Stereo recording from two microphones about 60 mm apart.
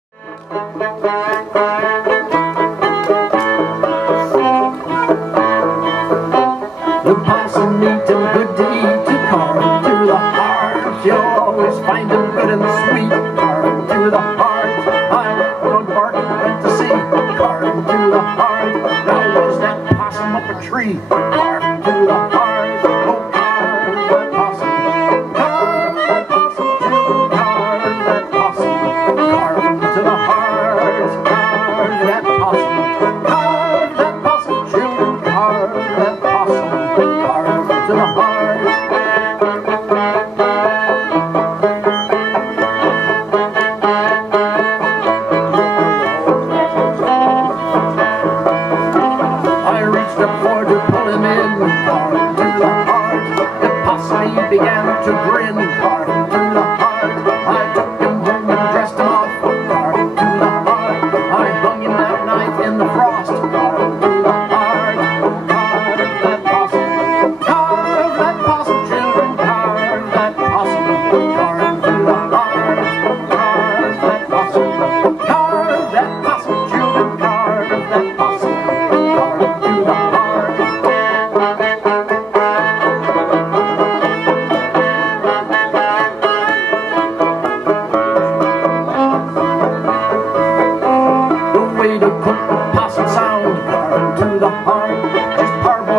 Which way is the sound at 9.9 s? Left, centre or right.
Left.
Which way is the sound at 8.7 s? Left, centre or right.
Centre.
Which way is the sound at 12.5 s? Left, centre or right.
Left.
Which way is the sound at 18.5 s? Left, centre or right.
Centre.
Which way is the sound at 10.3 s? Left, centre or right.
Centre.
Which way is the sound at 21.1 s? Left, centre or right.
Left.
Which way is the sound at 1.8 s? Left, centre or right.
Left.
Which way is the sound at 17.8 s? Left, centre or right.
Left.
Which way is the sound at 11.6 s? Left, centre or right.
Centre.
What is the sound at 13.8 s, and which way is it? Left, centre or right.
Music, left.